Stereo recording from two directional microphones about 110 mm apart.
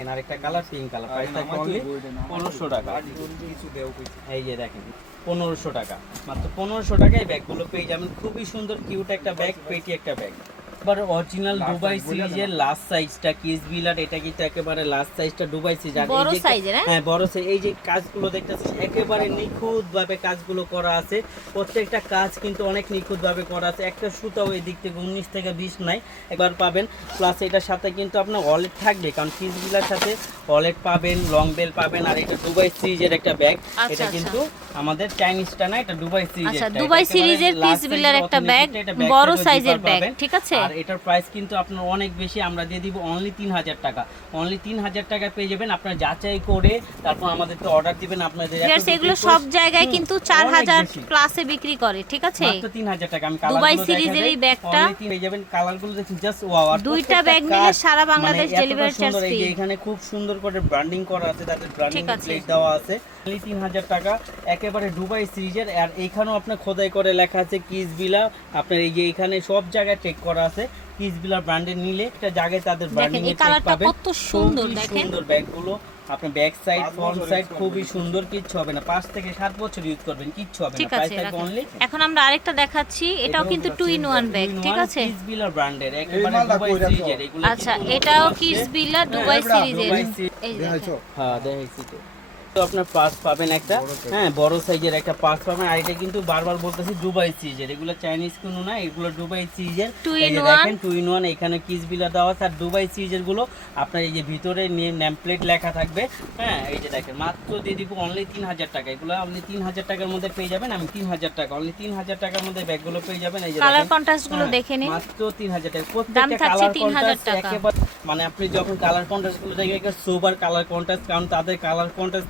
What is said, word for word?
আরেকটা colour pink colour, প্রাইসটা only পনেরোশো টাকা। এই যে দেখেন পনেরোশো টাকা, মাত্র পনেরোশো টাকায় ব্যাগগুলো পেয়ে যাবেন। খুবই সুন্দর কিউট একটা ব্যাগ, পেটি একটা ব্যাগ। এবার অরিজিনাল দুবাই সিরিজের লাস্ট সাইজটা কিস বিলাট, এটা কিন্তু একেবারে লাস্ট সাইজটা দুবাই সিরিজ। আর এই যে হ্যাঁ বড় সাইজ, এই যে কাজগুলো দেখতেছেন একেবারে নিখুঁত ভাবে কাজগুলো করা আছে। প্রত্যেকটা কাজ কিন্তু অনেক নিখুঁত ভাবে করা আছে। একটা সুতাও এই দিক থেকে উনিশ থেকে বিশ নাই, একবার পাবেন। প্লাস এটার সাথে কিন্তু আপনার ওয়ালেট থাকবে, কারণ কিস বিলার সাথে ওয়ালেট পাবেন, লং বেল পাবেন। আর এটা দুবাই সিরিজের একটা ব্যাগ, এটা কিন্তু আমাদের চাইনিজটা না, এটা দুবাই সিরিজের। আচ্ছা দুবাই সিরিজের কিস বিলার একটা ব্যাগ, বড় সাইজের ব্যাগ, ঠিক আছে। এটার প্রাইস কিন্তু আপনার অনেক বেশি, আমরা দিয়ে দিব অনলি তিন হাজার টাকা। অনলি তিন হাজার টাকা পেয়ে যাবেন। আপনারা যাচাই করে তারপর আমাদেরকে অর্ডার দিবেন। আপনাদের এগুলো সব জায়গায় কিন্তু চার হাজার প্লাসে বিক্রি করে, ঠিক আছে। মাত্র তিন হাজার টাকা। আমি দুবাই সিরিজের এই ব্যাগটা পেয়ে যাবেন। কালারগুলো দেখুন জাস্ট ওয়াও। আর দুইটা ব্যাগ নিলে সারা বাংলাদেশ ডেলিভারি চার্জ ফ্রি। এখানে খুব সুন্দর করে ব্র্যান্ডিং করা আছে, তাদের ব্র্যান্ডিং প্লেট দেওয়া আছে। অনলি তিন হাজার টাকা, একেবারে দুবাই সিরিজের। আর এইখানেও আপনার খোদাই করে লেখা আছে কিস বিলা। আপনার এই যে এখানে সব জায়গায় চেক করা আছে কিস বিলা ব্র্যান্ডের। নিলে একটা জায়গায় তাদের ব্র্যান্ডিং এর চেক পাবেন। কত সুন্দর দেখেন, সুন্দর ব্যাগগুলো। আপনার ব্যাক সাইড ফ্রন্ট সাইড খুবই সুন্দর, কিচ্ছু হবে না। পাঁচ থেকে সাত বছর ইউজ করবেন, কিচ্ছু হবে না। প্রাইস থাকবে অনলি। এখন আমরা আরেকটা দেখাচ্ছি, এটাও কিন্তু টু ইন ওয়ান ব্যাগ, ঠিক আছে। কিস বিলা ব্র্যান্ডের, একেবারে দুবাই সিরিজের এগুলো। আচ্ছা এটাও কিস বিলা দুবাই সিরিজের। এই দেখো, হ্যাঁ দেখাইছি তো। তো আপনার পার্স পাবেন একটা, হ্যাঁ বড় সাইজের একটা পার্স পাবেন। আর এটা কিন্তু বারবার বলতেছি দুবাই সিরিজের, এগুলো চাইনিজ কোনো না, এগুলো দুবাই সিরিজের। এই যে দেখেন টু ইন ওয়ান, এখানে কিস বিলা দেওয়া আছে। আর দুবাই সিরিজের গুলো আপনার এই যে ভিতরে নেম প্লেট লেখা থাকবে, হ্যাঁ এই যে দেখেন মাত্র দিয়ে দিব অনলি তিন হাজার টাকা। এগুলো আপনি তিন হাজার টাকার মধ্যে পেয়ে যাবেন। আমি তিন হাজার টাকা, অনলি তিন হাজার টাকার মধ্যে ব্যাগগুলো পেয়ে যাবেন। এই যে কালার কন্ট্রাস্ট গুলো দেখে নিন, মাত্র তিন হাজার টাকা। প্রত্যেকটা কালার কন্ট্রাস্ট একেবারে, মানে আপনি যখন কালার কন্ট্রাস্ট গুলো দেখবেন একটা সুপার কালার কন্ট্রাস্ট, কারণ তাদের কালার কন্ট্রাস্ট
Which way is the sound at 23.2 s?
30° left (ahead or behind).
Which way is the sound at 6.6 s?
10° left (ahead or behind).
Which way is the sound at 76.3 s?
45° left (ahead or behind).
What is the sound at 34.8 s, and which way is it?
Speech, 5° left (ahead or behind).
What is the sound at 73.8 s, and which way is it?
Speech, 50° right (ahead or behind).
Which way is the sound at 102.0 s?
20° left (ahead or behind).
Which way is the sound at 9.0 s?
30° left (ahead or behind).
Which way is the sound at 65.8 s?
35° left (ahead or behind).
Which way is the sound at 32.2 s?
60° left (ahead or behind).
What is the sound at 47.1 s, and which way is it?
Speech, 10° left (ahead or behind).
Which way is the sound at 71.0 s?
30° left (ahead or behind).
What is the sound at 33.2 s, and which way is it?
Speech, 50° left (ahead or behind).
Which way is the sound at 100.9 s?
20° left (ahead or behind).